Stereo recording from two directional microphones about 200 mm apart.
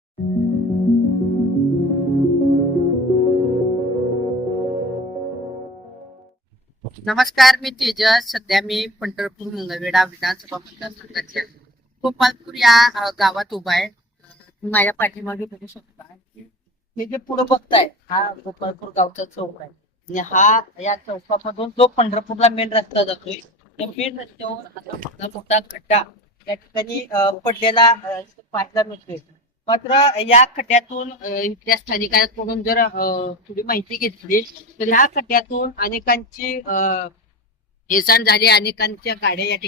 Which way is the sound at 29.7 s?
30° left (ahead or behind).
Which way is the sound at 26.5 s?
20° left (ahead or behind).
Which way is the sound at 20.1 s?
40° left (ahead or behind).